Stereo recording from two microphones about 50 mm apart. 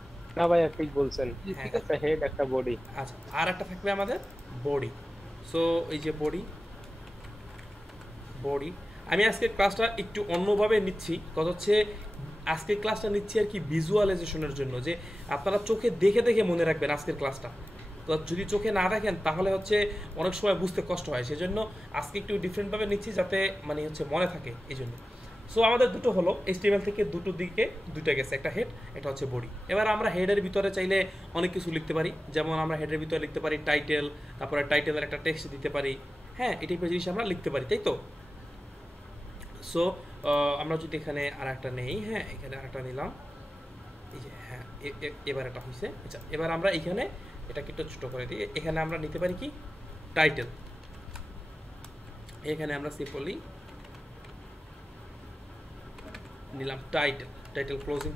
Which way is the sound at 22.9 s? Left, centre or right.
Centre.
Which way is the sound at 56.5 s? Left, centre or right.
Centre.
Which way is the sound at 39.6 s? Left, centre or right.
Centre.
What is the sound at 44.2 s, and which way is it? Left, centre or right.
Speech, centre.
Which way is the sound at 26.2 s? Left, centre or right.
Right.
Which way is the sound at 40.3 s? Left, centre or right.
Centre.